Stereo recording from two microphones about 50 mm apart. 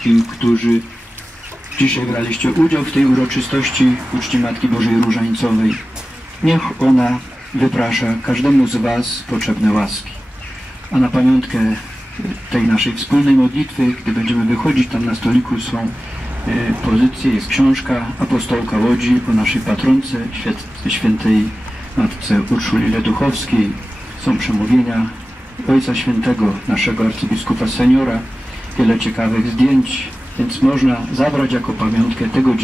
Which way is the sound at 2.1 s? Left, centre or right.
Left.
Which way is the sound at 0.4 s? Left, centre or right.
Centre.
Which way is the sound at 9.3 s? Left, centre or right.
Left.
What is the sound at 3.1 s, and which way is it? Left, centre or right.
Speech, centre.